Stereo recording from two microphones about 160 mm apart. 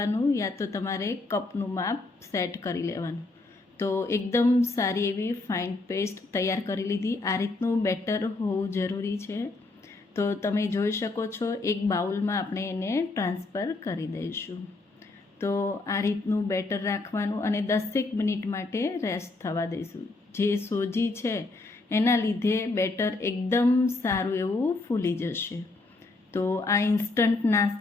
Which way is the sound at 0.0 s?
20° left (ahead or behind).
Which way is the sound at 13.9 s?
20° left (ahead or behind).